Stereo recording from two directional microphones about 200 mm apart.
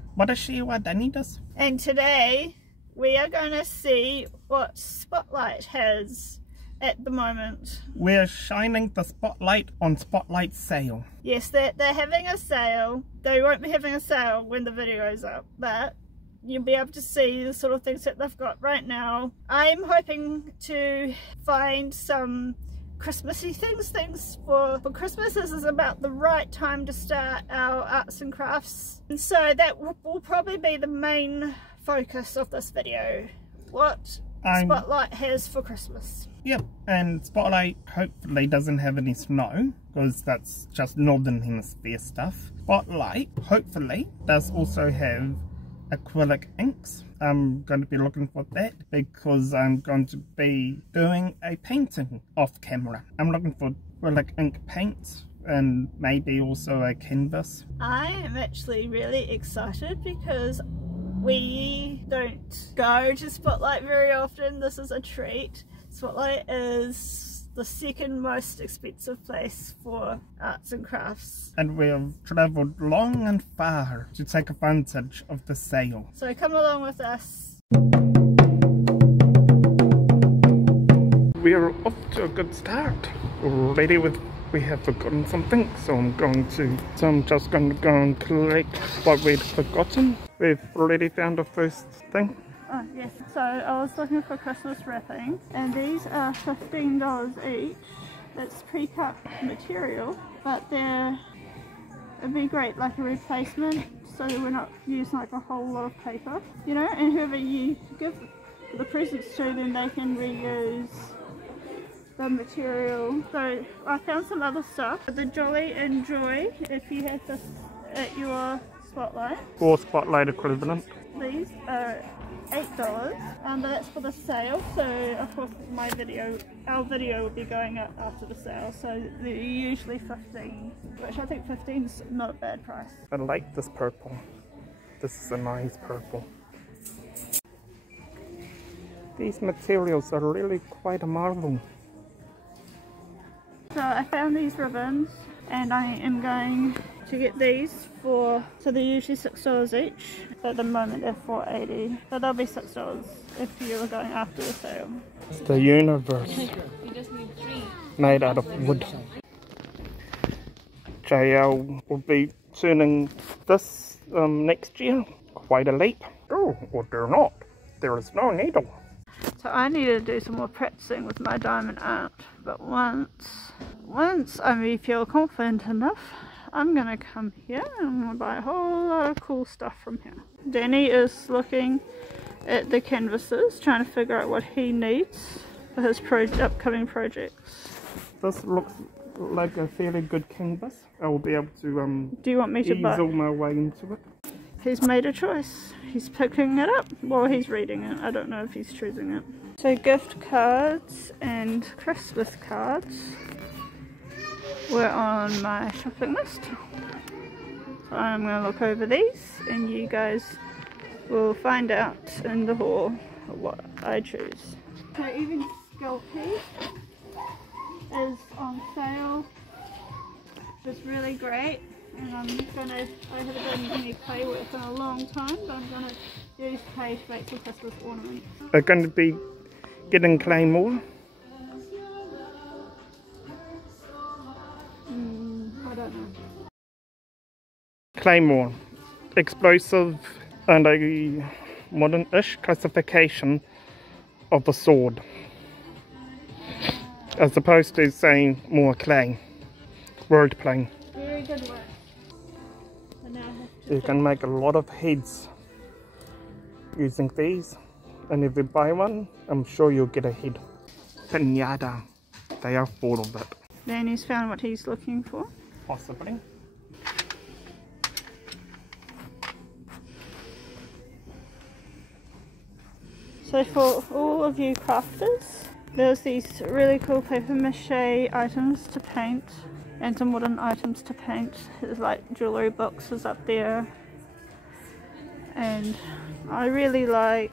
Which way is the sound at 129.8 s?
10° right (ahead or behind).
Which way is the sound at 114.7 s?
5° left (ahead or behind).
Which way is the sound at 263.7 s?
Centre (ahead or behind).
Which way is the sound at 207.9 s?
5° right (ahead or behind).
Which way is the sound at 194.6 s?
Centre (ahead or behind).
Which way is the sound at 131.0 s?
30° right (ahead or behind).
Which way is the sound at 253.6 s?
5° right (ahead or behind).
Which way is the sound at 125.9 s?
40° right (ahead or behind).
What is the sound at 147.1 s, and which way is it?
Speech, 65° right (ahead or behind).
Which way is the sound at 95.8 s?
15° left (ahead or behind).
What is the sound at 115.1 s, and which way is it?
Speech, 60° right (ahead or behind).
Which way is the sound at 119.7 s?
Centre (ahead or behind).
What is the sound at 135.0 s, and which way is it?
Speech, 10° right (ahead or behind).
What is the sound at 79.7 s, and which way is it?
Music, 50° right (ahead or behind).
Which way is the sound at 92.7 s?
15° right (ahead or behind).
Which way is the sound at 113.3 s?
10° right (ahead or behind).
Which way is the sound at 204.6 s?
5° right (ahead or behind).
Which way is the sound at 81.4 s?
5° right (ahead or behind).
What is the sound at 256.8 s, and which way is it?
Speech, 10° right (ahead or behind).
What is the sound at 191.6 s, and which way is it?
Speech, 10° left (ahead or behind).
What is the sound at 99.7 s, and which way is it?
A woman's voice, 20° left (ahead or behind).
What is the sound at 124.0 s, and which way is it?
A woman's voice, 25° right (ahead or behind).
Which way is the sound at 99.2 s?
5° right (ahead or behind).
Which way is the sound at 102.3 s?
20° left (ahead or behind).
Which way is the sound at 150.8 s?
15° right (ahead or behind).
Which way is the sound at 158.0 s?
5° right (ahead or behind).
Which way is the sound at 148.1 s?
50° right (ahead or behind).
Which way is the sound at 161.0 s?
5° right (ahead or behind).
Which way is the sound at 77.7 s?
40° right (ahead or behind).